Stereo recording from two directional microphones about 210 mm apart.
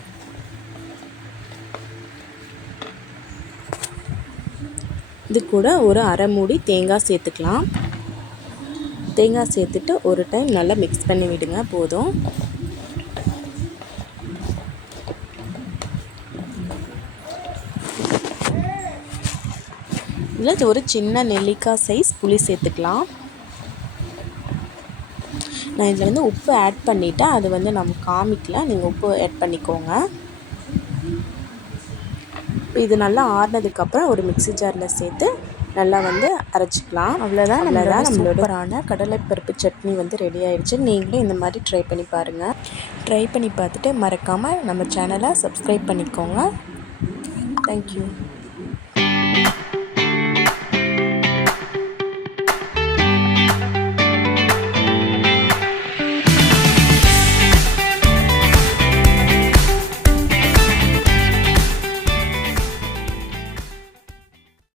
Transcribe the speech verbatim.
இது கூட ஒரு அரை மூடி தேங்காய் சேர்த்துக்கலாம். தேங்காய் சேர்த்துட்டு ஒரு டைம் நல்லா மிக்ஸ் பண்ணி விடுங்க போதும். இதில் ஒரு சின்ன நெல்லிக்காய் சைஸ் புளி சேர்த்துக்கலாம். நான் இதில் வந்து உப்பு ஆட் பண்ணிவிட்டேன், அது வந்து நம்ம காமிக்கல, நீங்கள் உப்பு ஆட் பண்ணிக்கோங்க. இது நல்லா ஆறினதுக்கப்புறம் ஒரு மிக்ஸி ஜாரில் சேர்த்து நல்லா வந்து அரைச்சிக்கலாம். அவ்வளோதான் அவ்வளோதான் நம்மளோட கடலைப்பருப்பு சட்னி வந்து ரெடி ஆகிடுச்சு. நீங்களும் இந்த மாதிரி ட்ரை பண்ணி பாருங்கள். ட்ரை பண்ணி பார்த்துட்டு மறக்காமல் நம்ம சேனலை சப்ஸ்கிரைப் பண்ணிக்கோங்க. தேங்க்யூ.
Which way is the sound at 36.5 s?
15° left (ahead or behind).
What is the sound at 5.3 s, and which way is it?
Speech, 15° left (ahead or behind).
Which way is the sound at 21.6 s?
40° left (ahead or behind).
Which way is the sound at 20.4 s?
15° left (ahead or behind).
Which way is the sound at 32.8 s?
15° left (ahead or behind).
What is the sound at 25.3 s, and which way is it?
Speech, 25° left (ahead or behind).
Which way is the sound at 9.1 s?
15° left (ahead or behind).